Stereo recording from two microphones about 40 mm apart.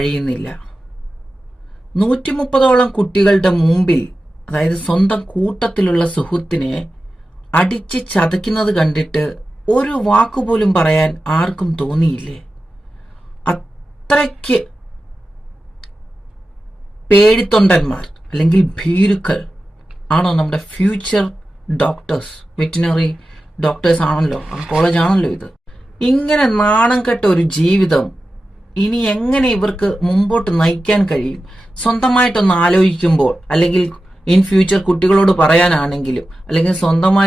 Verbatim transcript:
കഴിയുന്നില്ല. നൂറ്റി മുപ്പതോളം കുട്ടികളുടെ മുമ്പിൽ, അതായത് സ്വന്തം കൂട്ടത്തിലുള്ള സുഹൃത്തിനെ അടിച്ച് ചതയ്ക്കുന്നത് കണ്ടിട്ട് ഒരു വാക്കുപോലും പറയാൻ ആർക്കും തോന്നിയില്ലേ? അത്രയ്ക്ക് പേടിത്തൊണ്ടന്മാർ അല്ലെങ്കിൽ ഭീരുക്കൾ ആണോ നമ്മുടെ ഫ്യൂച്ചർ ഡോക്ടേഴ്സ്? വെറ്റിനറി ഡോക്ടേഴ്സ് ആണല്ലോ, ആ കോളേജ് ആണല്ലോ ഇത്. ഇങ്ങനെ നാണം കെട്ട ഒരു ജീവിതം ഇനി എങ്ങനെ ഇവർക്ക് മുമ്പോട്ട് നയിക്കാൻ കഴിയും? സ്വന്തമായിട്ടൊന്ന് ആലോചിക്കുമ്പോൾ, അല്ലെങ്കിൽ ഇൻ ഫ്യൂച്ചർ കുട്ടികളോട് പറയാനാണെങ്കിലും, അല്ലെങ്കിൽ സ്വന്തമായി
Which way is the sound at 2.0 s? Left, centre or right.
Left.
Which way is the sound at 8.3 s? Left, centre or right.
Centre.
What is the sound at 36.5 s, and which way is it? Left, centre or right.
Speech, left.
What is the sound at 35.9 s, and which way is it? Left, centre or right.
Speech, centre.